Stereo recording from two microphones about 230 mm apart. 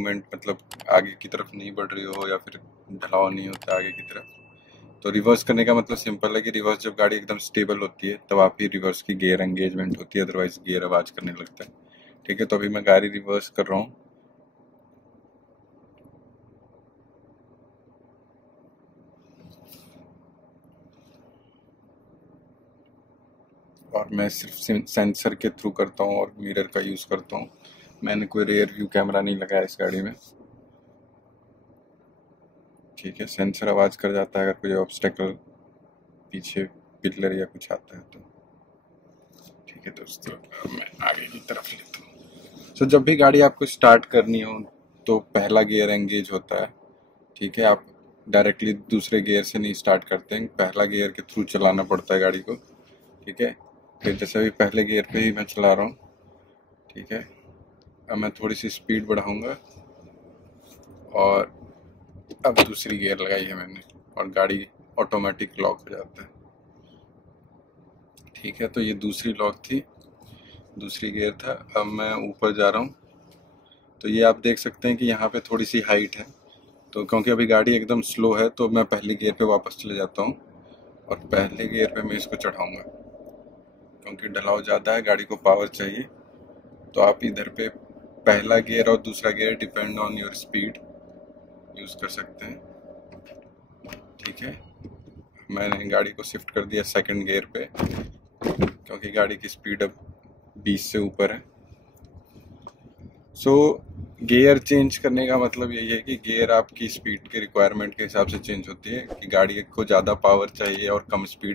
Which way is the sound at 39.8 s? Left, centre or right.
Centre.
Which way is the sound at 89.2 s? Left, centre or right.
Centre.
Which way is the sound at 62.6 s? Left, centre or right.
Centre.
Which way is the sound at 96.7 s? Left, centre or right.
Right.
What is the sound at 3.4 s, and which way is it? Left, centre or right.
Speech, centre.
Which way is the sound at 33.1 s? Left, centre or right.
Centre.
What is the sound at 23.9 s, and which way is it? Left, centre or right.
Speech, centre.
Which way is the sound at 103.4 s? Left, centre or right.
Centre.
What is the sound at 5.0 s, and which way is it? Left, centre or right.
Speech, centre.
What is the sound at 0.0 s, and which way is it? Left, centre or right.
Speech, centre.